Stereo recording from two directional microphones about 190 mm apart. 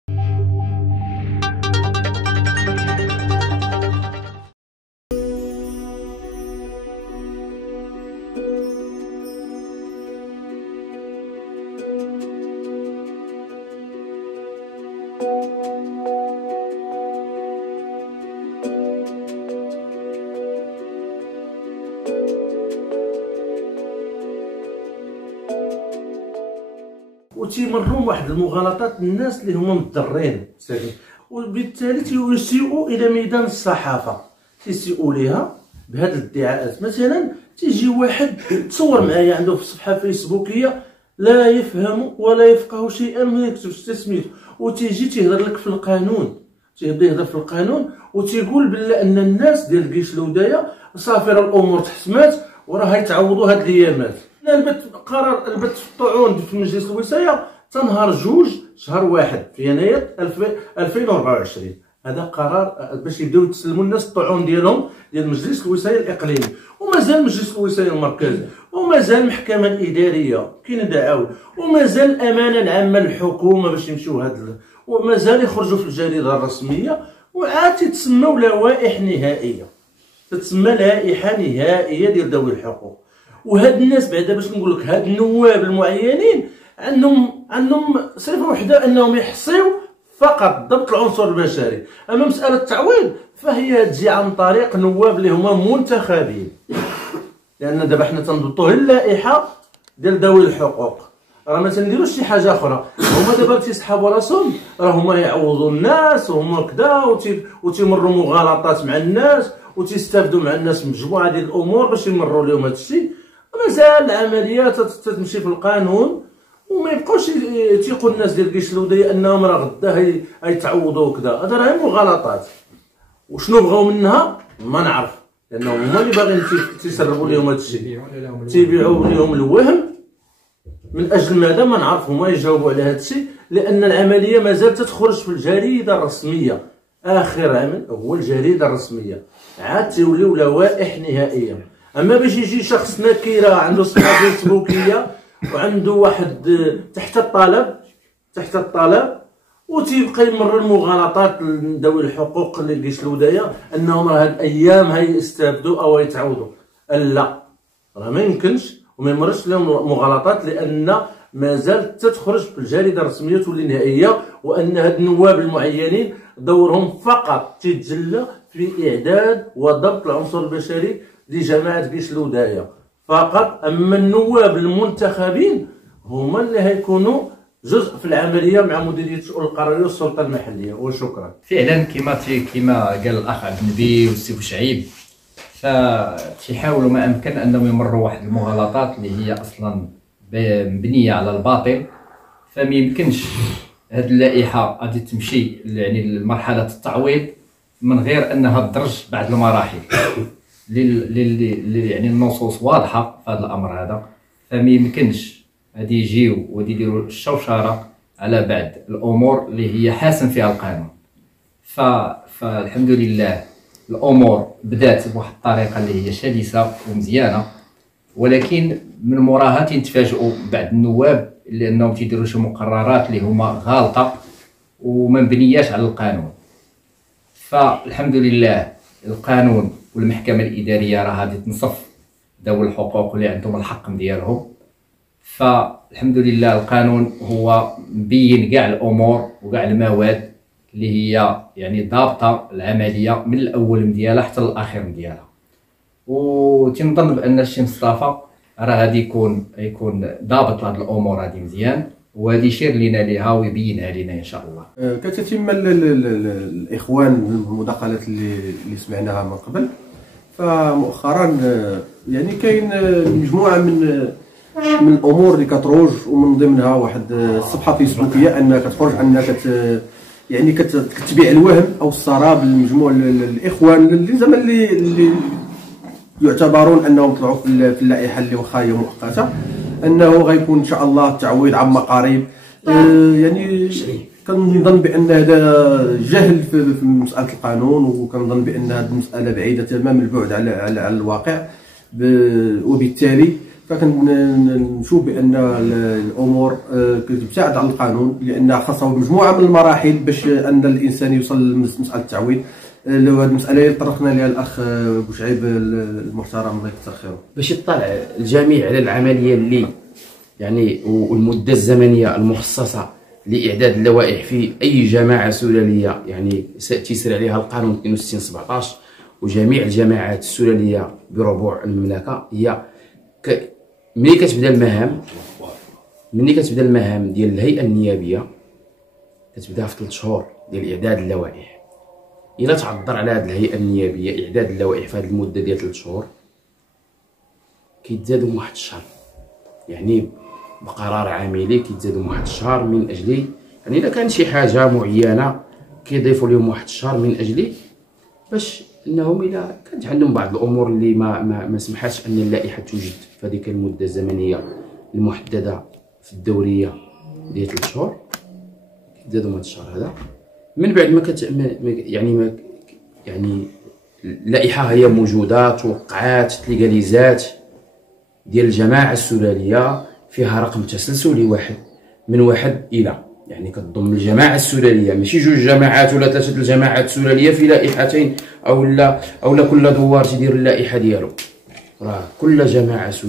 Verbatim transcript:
وتيمرهم واحد المغالطات الناس اللي هما مضطرين وبالتالي تيسيئوا الى ميدان الصحافه، تيسيئوا ليها بهذه الادعاءات. مثلا تيجي واحد تصور معايا عنده في صفحه فيسبوكيه لا يفهم ولا يفقه شيئا ما يكتبش سميتو، وتيجي تيهضر لك في القانون، تيهضر في القانون وتيقول بلا ان الناس ديال الجيش الودايه صافي راه الامور تحسمات وراه يتعوضوا هاد الايامات. البت قرار البت في الطعون في مجلس الوصايه تنهار جوج شهر واحد في يناير ألفين وأربعة وعشرين. هذا قرار باش يبداو يتسلموا الناس الطعون ديالهم ديال مجلس الوصايه الاقليمي، ومازال مجلس الوصايه المركزي، ومازال المحكمه الاداريه كاين دعاوى، ومازال الامانه العامه للحكومه باش يمشيو هاد، ومازال يخرجوا في الجريده الرسميه، وعاد تتسموا لوائح نهائيه، تتسمى لائحه نهائيه ديال ذوي الحقوق. وهاد الناس بعدا باش نقول لك هاد النواب المعينين عندهم عندهم صفه وحده انهم يحصيو فقط ضبط العنصر البشري، اما مساله التعويض فهي تجي عن طريق نواب اللي هما منتخبين، لان دابا حنا تنضبطوا اللائحه ديال ذوي الحقوق، راه ما تنديروش شي حاجه اخرى. هما دابا تيسحبوا راسهم راه هما يعوضوا الناس وهما كذا وتيمروا مغالطات مع الناس وتيستافدوا مع الناس مجموعه ديال الامور باش يمروا لهم هذا الشيء. مازال العمليه تتمشي في القانون وما يبقاوش تيقول الناس ديال الجيش الودايه انهم راه غدا غيتعوضوا وكذا. هذا راه مغالطات، وشنو بغاو منها ما نعرف، لانهم هما اللي باغيين تيسربوا لهم هذا الشيء، تيبيعوا لهم الوهم. من اجل ماذا ما نعرف هما يجاوبوا على هذا الشيء، لان العمليه مازال تتخرج في الجريده الرسميه. اخر عمل هو الجريده الرسميه، عاد توليو لوائح نهائيه. اما باش يجي شخص نكره عنده صفحه فيسبوكيه وعنده واحد تحت الطلب تحت الطلب وتيبقى يمر المغالطات لذوي الحقوق اللي الجيش الودايه انهم راه هاد الايام هاي يستافدوا او يتعوضوا، لا راه ما يمكنش وما يمرش لهم مغالطات، لان مازال تتخرج في الجريده الرسميه تولي نهائيه، وان هاد النواب المعينين دورهم فقط تيتجلى في اعداد وضبط العنصر البشري لجماعه جيش الودايه فقط. اما النواب المنتخبين هما اللي هيكونوا جزء في العمليه مع مديريه الشؤون القرويه والسلطه المحليه. وشكرا. فعلا كما كما قال الاخ عبد النبي والسي بوشعيب، فتيحاولوا ما امكن انهم يمروا واحد المغالطات اللي هي اصلا مبنيه على الباطل، فما يمكنش هذه اللائحه غادي تمشي يعني لمرحله التعويض من غير انها تدرج بعض المراحل اللي يعني النصوص واضحه في هذا الامر هذا. فما يمكنش غادي يجيو وغادي يديروا الشوشره على بعض الامور اللي هي حاسم فيها القانون. فالحمد لله الامور بدات بواحد الطريقه اللي هي سلسه ومزيانه، ولكن من موراها تنتفاجئوا بعض النواب لانهم تيديروا شي مقررات اللي هما غالطه وما مبنياش على القانون. فالحمد لله القانون والمحكمه الاداريه راه غادي تنصف ذوي الحقوق اللي عندهم الحق ديالهم. فالحمد لله القانون هو مبين كاع الامور وكاع المواد اللي هي يعني ضابطه العمليه من الاول ديالها حتى الاخير ديالها. وتنظن بان الشيخ مصطفى راه غادي يكون يكون ضابط هذه الامور هذه مزيان، وهذه يشير لنا ليها ويبينها لنا ان شاء الله. كتتم الاخوان المداخلات اللي اللي سمعناها من قبل، فمؤخرا يعني كاين مجموعه من من الامور اللي كتروج، ومن ضمنها واحد الصفحه فيسبوكيه انها كتخرج انها كت يعني كتبيع الوهم او السراب لمجموع الاخوان اللي زعما اللي اللي يعتبرون انهم طلعوا في اللائحه اللي واخا هي مؤقته، انه غيكون ان شاء الله التعويض عما قريب. آه يعني كنظن بان هذا جهل في مساله القانون، وكنظن بان هذه المساله بعيده تمام البعد على على, على الواقع، وبالتالي فكنشوف بان الامور كتبتعد عن القانون، لان خاصه مجموعه من المراحل باش ان الانسان يوصل لمساله التعويض. لو هذه المساله اللي طرقنا لها الاخ بوشعيب المحترم الله يكثر خيره، باش يطلع الجميع على العمليه اللي يعني والمده الزمنيه المخصصه لاعداد اللوائح في اي جماعه سلاليه يعني تيسري عليها القانون اثنين وستين سبعطاش، وجميع الجماعات السلاليه بربوع المملكه هي ك... ملي كتبدا المهام ملي كتبدا المهام ديال الهيئه النيابيه كتبدا في ثلاث شهور ديال اعداد اللوائح. الا تعذر على هذه الهيئه النيابيه اعداد اللوائح في هذه المده ديال ثلاث شهور كيتزادوا واحد الشهر، يعني بقرار عاملي كيتزادوا واحد الشهر من اجل يعني اذا كان شي حاجه معينه كيضيفوا لهم واحد الشهر من اجل باش انهم الى كانت عندهم بعض الامور اللي ما ما, ما سمحاتش ان اللائحه توجد في هذيك المده الزمنيه المحدده في الدوريه ديال ثلاث شهور كيتزادوا هذا الشهر هذا. من بعد ما كت يعني ما يعني اللائحه هي موجوده، توقعات ليغاليزات ديال الجماعه السلاليه فيها رقم تسلسلي واحد من واحد الى يعني كتضم الجماعه السلاليه، ماشي جوج جماعات ولا ثلاثه الجماعات السلاليه في لائحتين او لا او لا كل دوار تيدير اللائحه ديالو، راه كل جماعه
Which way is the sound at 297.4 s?
10° left (ahead or behind).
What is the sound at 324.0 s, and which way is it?
Speech, centre (ahead or behind).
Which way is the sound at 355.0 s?
Centre (ahead or behind).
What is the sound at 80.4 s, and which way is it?
Speech, 5° left (ahead or behind).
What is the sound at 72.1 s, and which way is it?
Speech, 10° left (ahead or behind).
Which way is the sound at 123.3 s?
15° left (ahead or behind).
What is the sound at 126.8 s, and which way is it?
Speech, 15° left (ahead or behind).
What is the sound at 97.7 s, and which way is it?
Speech, 10° left (ahead or behind).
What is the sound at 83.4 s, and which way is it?
Speech, 5° left (ahead or behind).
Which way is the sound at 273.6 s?
10° left (ahead or behind).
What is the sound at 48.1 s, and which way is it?
Speech, 10° left (ahead or behind).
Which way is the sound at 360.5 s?
Centre (ahead or behind).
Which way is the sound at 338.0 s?
Centre (ahead or behind).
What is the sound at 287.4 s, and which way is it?
A man's voice, 10° left (ahead or behind).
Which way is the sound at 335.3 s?
Centre (ahead or behind).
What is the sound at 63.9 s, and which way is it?
Speech, 10° left (ahead or behind).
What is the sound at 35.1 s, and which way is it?
Speech, 5° left (ahead or behind).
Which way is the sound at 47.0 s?
10° left (ahead or behind).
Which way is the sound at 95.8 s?
10° left (ahead or behind).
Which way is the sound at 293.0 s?
10° left (ahead or behind).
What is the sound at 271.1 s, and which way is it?
A man's voice, 10° left (ahead or behind).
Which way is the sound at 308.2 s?
10° right (ahead or behind).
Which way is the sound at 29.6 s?
5° left (ahead or behind).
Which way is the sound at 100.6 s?
15° left (ahead or behind).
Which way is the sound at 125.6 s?
10° right (ahead or behind).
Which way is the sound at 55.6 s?
10° left (ahead or behind).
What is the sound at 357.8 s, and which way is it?
Speech, centre (ahead or behind).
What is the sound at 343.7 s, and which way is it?
Speech, centre (ahead or behind).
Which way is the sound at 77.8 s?
Centre (ahead or behind).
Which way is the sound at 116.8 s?
15° left (ahead or behind).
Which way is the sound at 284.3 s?
10° left (ahead or behind).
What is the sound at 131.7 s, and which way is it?
Speech, 10° left (ahead or behind).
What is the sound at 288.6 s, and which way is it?
A man's voice, 10° left (ahead or behind).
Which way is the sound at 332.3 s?
Centre (ahead or behind).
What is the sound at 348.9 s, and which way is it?
Speech, centre (ahead or behind).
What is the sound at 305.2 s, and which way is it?
A man's voice, 5° left (ahead or behind).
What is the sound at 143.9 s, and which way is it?
Speech, 5° right (ahead or behind).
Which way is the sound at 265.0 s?
10° left (ahead or behind).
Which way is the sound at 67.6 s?
5° left (ahead or behind).